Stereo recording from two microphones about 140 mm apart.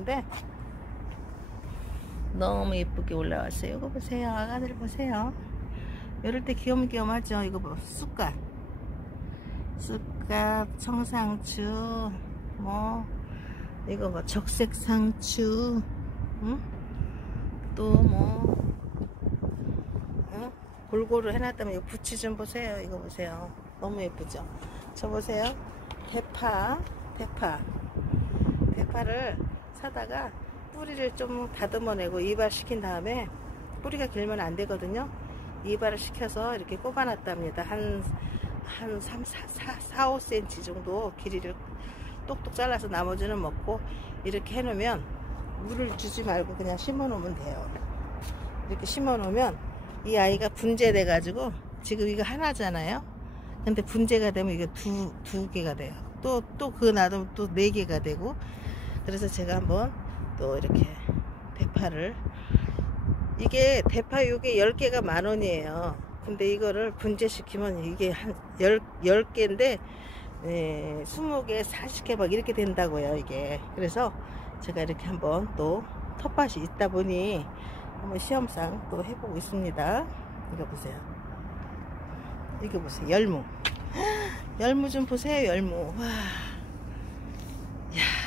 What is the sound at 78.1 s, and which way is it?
Speech, 15° left (ahead or behind).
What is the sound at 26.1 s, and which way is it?
A woman's voice, 30° left (ahead or behind).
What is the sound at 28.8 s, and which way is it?
Speech, 15° left (ahead or behind).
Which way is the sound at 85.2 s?
Centre (ahead or behind).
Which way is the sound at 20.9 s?
Centre (ahead or behind).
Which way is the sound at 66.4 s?
10° left (ahead or behind).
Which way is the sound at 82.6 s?
15° left (ahead or behind).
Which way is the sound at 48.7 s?
20° left (ahead or behind).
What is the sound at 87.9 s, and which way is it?
Gasp, 10° left (ahead or behind).